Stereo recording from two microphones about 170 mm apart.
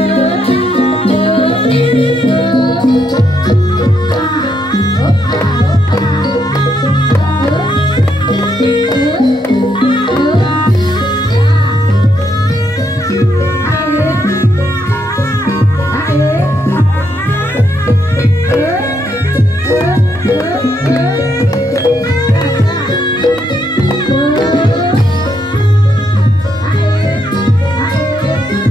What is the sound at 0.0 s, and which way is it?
Music, 40° left (ahead or behind).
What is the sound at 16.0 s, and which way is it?
Music, 15° left (ahead or behind).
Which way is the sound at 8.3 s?
25° left (ahead or behind).